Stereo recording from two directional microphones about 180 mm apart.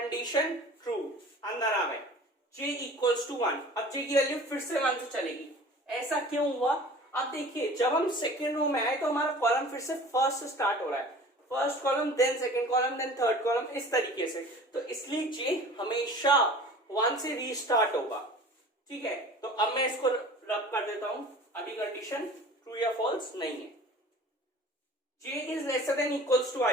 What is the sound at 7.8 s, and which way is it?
Speech, 25° left (ahead or behind).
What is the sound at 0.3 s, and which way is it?
Speech, 25° left (ahead or behind).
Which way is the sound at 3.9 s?
15° left (ahead or behind).